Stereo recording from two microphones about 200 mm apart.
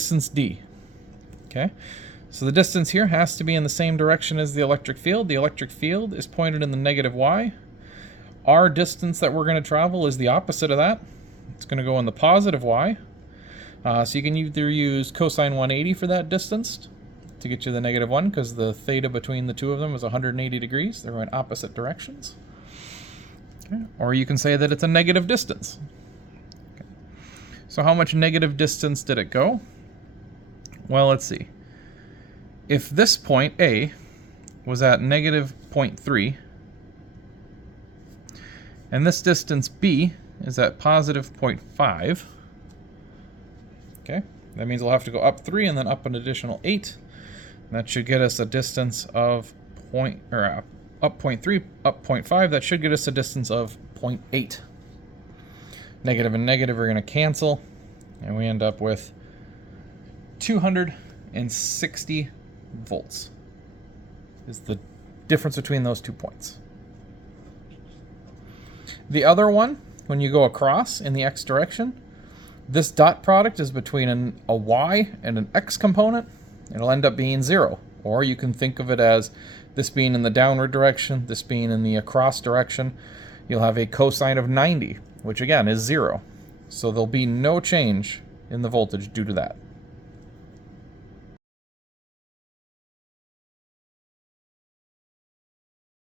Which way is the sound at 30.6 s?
50° right (ahead or behind).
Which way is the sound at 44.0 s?
35° right (ahead or behind).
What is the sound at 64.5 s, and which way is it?
Speech, 30° right (ahead or behind).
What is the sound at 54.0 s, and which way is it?
Speech, 20° right (ahead or behind).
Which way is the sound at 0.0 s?
35° right (ahead or behind).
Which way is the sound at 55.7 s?
20° right (ahead or behind).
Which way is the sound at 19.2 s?
25° right (ahead or behind).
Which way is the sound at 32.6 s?
50° right (ahead or behind).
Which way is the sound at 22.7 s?
35° right (ahead or behind).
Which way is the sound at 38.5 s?
50° right (ahead or behind).